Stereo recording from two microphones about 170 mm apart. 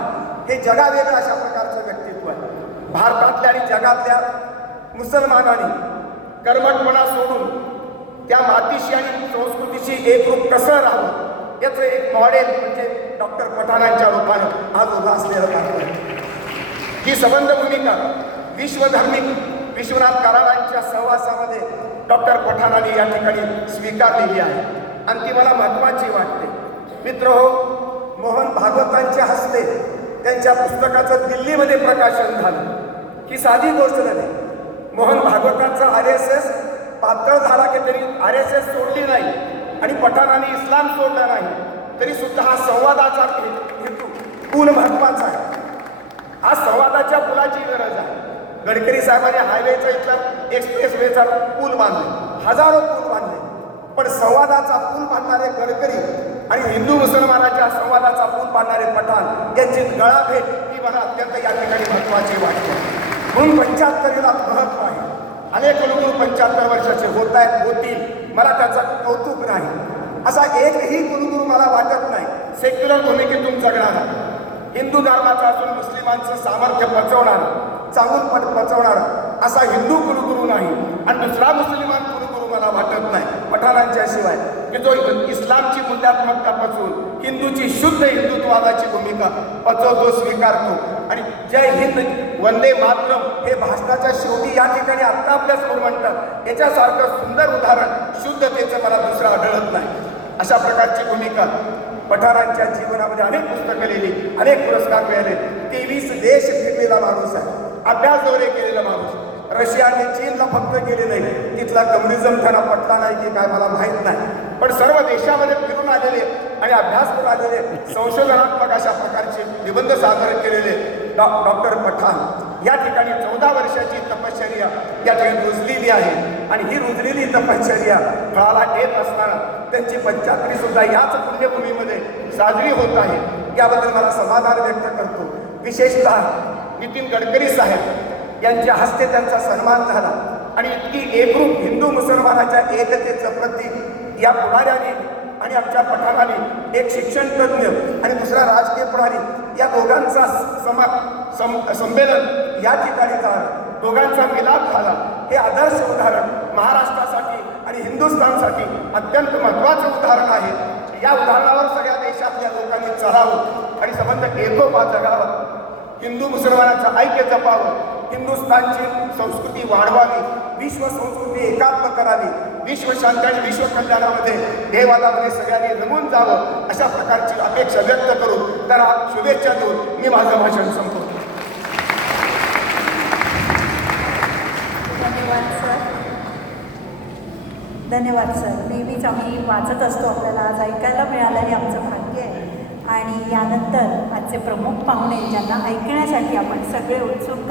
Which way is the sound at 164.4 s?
50° right (ahead or behind).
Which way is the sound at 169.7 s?
50° right (ahead or behind).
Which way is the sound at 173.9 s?
55° right (ahead or behind).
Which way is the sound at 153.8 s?
50° right (ahead or behind).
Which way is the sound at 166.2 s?
50° right (ahead or behind).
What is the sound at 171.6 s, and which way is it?
Speech, 50° right (ahead or behind).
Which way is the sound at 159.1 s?
50° right (ahead or behind).